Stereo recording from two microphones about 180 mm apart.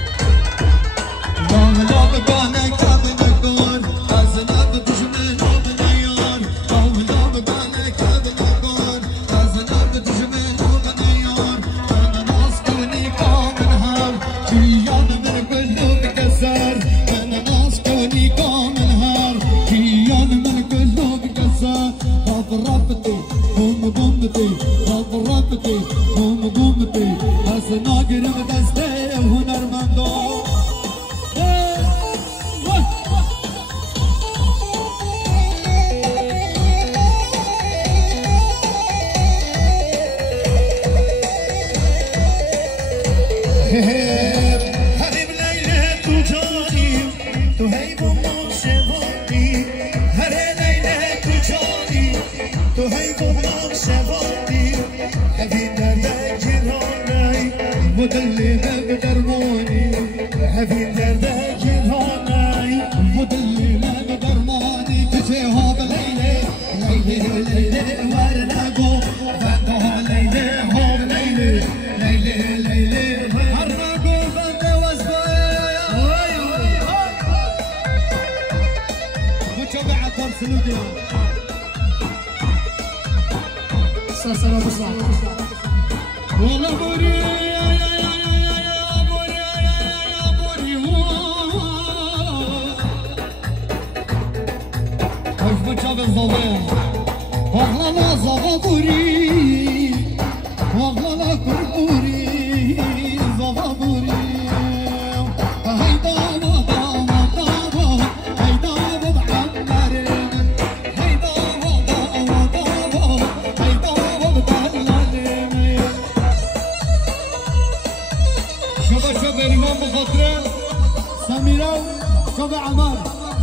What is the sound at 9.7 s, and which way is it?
Music, 35° right (ahead or behind).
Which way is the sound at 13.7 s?
15° right (ahead or behind).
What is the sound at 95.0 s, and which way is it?
Music, 60° right (ahead or behind).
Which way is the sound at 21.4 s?
35° right (ahead or behind).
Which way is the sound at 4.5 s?
30° left (ahead or behind).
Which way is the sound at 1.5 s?
Centre (ahead or behind).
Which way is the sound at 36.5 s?
70° right (ahead or behind).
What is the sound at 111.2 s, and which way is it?
Music, 70° right (ahead or behind).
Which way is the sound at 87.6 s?
60° right (ahead or behind).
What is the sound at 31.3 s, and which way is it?
Music, 20° right (ahead or behind).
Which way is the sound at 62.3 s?
55° right (ahead or behind).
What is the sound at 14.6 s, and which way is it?
Music, 30° right (ahead or behind).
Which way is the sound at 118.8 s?
70° right (ahead or behind).